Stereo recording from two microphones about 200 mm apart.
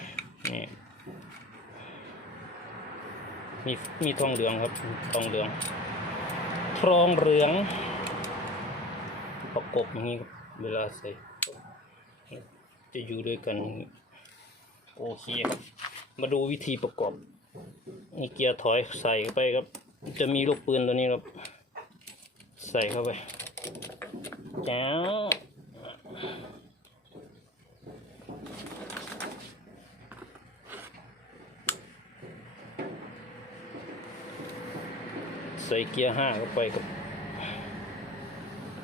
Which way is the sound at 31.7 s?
10° left (ahead or behind).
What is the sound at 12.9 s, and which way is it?
Speech, 40° left (ahead or behind).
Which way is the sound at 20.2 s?
35° left (ahead or behind).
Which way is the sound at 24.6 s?
25° left (ahead or behind).